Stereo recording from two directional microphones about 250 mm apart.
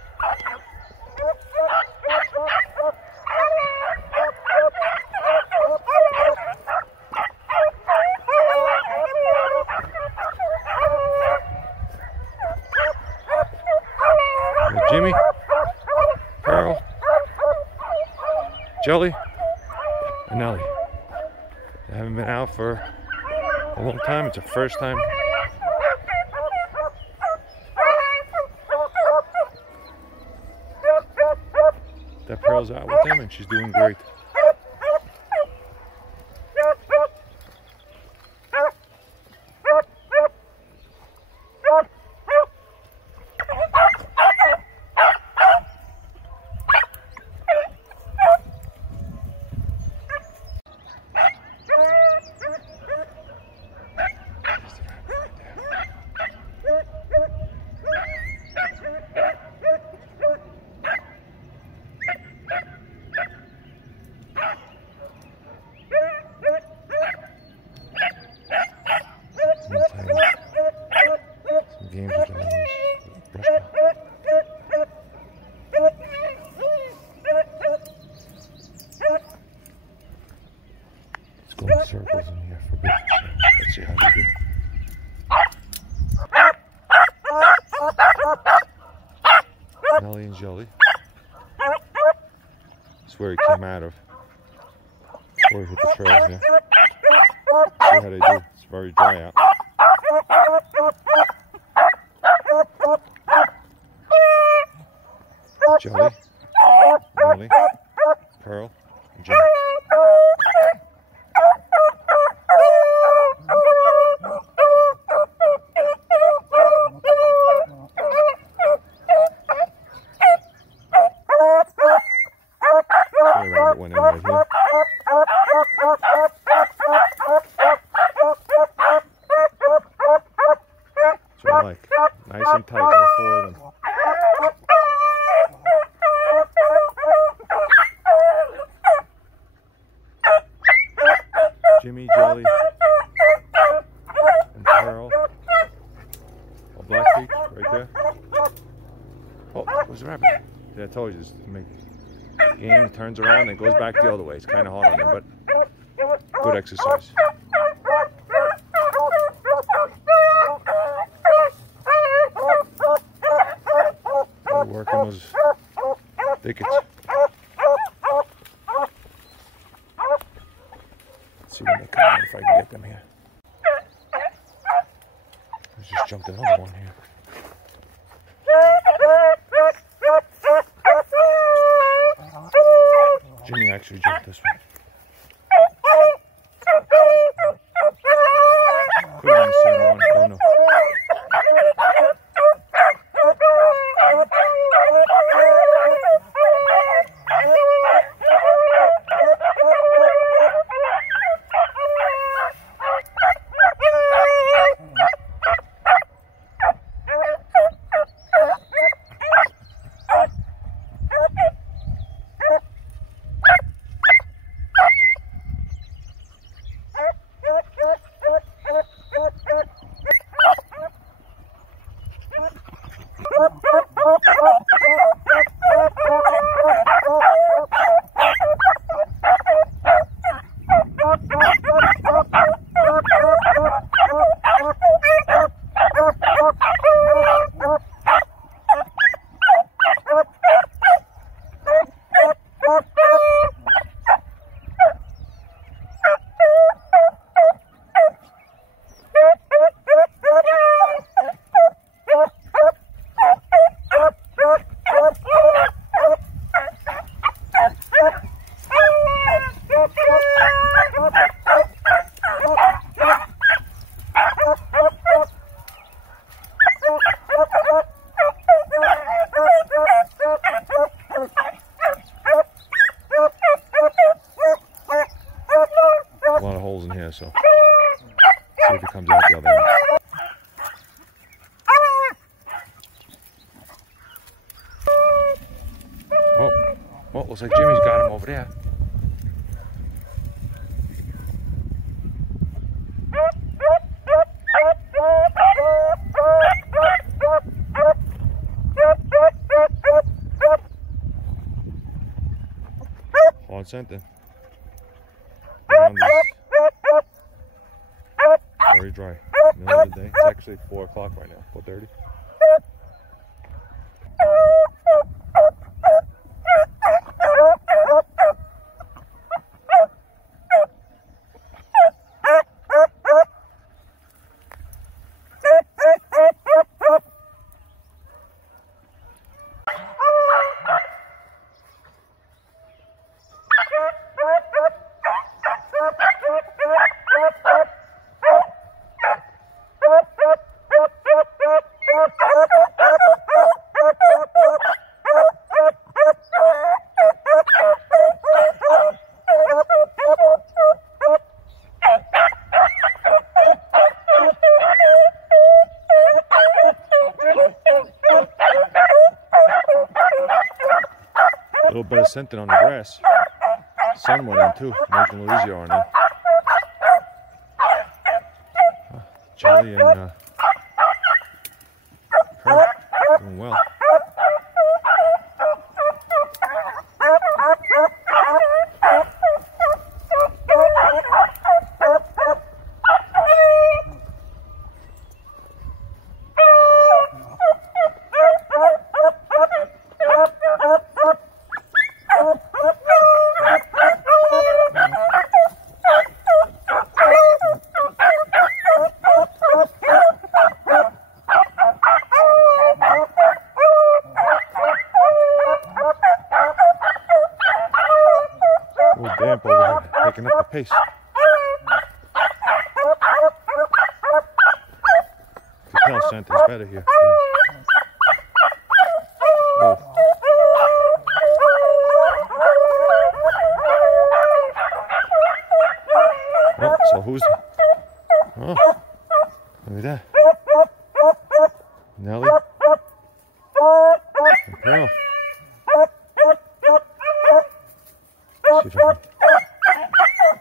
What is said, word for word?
Jimmy, Carl, Jelly, and Nellie. They haven't been out for a long time. It's the first time. That Pearl's out with them, and she's doing great. Games with the brush cut. Let's go in circles in here for a bit. Let's see how they do. Nellie and Jelly. That's where he came out of. Where he hit the trail here. See how they do. It's very dry out. Jelly, Nellie, Pearl, and Jimmy. Rabbit went in right here. That's what I like. Nice and tight, all four of them. Jimmy, Jelly, and Pearl. Oh, Blackfeet, right there. Oh, where's the rabbit? Yeah, I told you, this make game turns around and goes back the other way. It's kind of hard on him, but good exercise. We're working those thickets. See when they come in, if I can get them here. I just jumped another one here. Jimmy actually jumped this one. Could have been the same one, don't know. A lot of holes in here, so see if it comes out the other end. Oh, oh, looks like Jimmy's got him over there. Hard center. Very dry. Middle of the day. It's actually four o'clock right now. Four thirty. A little better scented on the grass. Sun went in too, making it a little easier on them. Uh, Charlie and uh, her doing well. Damp over here, picking up the pace. The tail scent is better here. Oh. Oh, so who's the... Oh, look at that. Nelly and Pearl. See if I can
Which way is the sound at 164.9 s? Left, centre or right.
Centre.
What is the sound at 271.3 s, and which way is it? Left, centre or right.
Dog, centre.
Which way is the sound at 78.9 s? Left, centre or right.
Right.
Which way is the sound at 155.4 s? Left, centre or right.
Left.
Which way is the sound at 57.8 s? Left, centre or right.
Right.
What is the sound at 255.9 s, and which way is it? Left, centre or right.
Dog, centre.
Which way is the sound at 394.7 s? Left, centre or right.
Centre.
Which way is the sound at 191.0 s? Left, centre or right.
Centre.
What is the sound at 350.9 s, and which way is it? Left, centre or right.
Dog, centre.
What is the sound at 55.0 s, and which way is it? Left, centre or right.
Bow-wow, right.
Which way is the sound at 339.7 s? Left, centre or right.
Centre.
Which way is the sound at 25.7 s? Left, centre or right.
Centre.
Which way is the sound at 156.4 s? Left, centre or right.
Centre.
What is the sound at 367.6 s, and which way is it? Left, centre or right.
Dog, centre.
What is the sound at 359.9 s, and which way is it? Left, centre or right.
Dog, centre.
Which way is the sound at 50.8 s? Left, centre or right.
Right.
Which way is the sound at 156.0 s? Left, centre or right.
Left.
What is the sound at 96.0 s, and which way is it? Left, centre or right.
Dog, right.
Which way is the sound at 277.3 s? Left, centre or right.
Left.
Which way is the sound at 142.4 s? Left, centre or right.
Centre.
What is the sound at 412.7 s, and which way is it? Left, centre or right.
Dog, centre.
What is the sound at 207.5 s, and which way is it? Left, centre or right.
Fowl, centre.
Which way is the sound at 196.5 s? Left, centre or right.
Centre.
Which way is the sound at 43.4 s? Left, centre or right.
Centre.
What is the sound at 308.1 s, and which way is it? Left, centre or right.
Dog, centre.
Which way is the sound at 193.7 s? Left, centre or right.
Left.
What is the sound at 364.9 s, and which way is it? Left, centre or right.
Speech, centre.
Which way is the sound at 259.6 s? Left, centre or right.
Left.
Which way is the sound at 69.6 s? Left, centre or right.
Right.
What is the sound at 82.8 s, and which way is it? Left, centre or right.
Dog, right.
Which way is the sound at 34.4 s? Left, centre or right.
Centre.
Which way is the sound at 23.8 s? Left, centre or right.
Centre.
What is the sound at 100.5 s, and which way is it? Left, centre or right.
Dog, centre.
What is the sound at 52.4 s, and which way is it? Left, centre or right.
Dog, right.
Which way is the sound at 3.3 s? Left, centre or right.
Centre.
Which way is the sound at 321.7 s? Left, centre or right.
Centre.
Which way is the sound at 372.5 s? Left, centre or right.
Centre.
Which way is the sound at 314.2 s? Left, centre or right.
Centre.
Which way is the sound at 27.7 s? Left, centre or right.
Centre.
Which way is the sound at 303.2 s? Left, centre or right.
Centre.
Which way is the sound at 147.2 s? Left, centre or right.
Right.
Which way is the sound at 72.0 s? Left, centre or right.
Right.